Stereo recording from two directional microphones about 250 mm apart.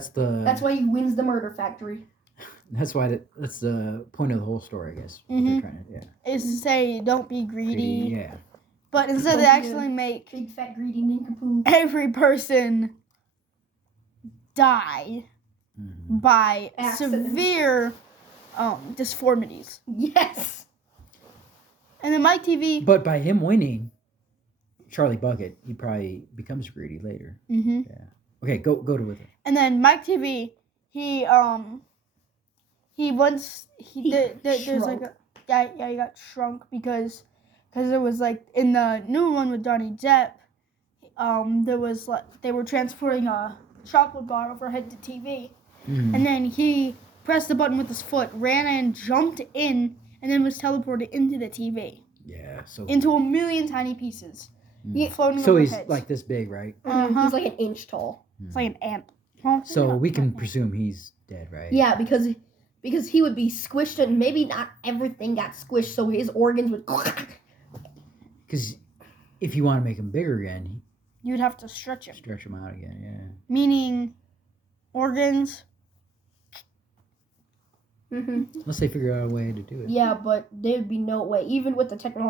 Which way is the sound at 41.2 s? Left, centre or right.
Left.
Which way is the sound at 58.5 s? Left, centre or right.
Left.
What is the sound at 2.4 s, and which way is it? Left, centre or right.
A woman's voice, left.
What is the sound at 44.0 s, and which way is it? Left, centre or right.
Speech, left.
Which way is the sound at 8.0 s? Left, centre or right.
Left.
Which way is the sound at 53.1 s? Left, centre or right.
Left.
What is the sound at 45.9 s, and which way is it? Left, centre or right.
Speech, left.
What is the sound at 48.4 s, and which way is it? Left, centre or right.
Speech, left.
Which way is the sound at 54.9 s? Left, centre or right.
Left.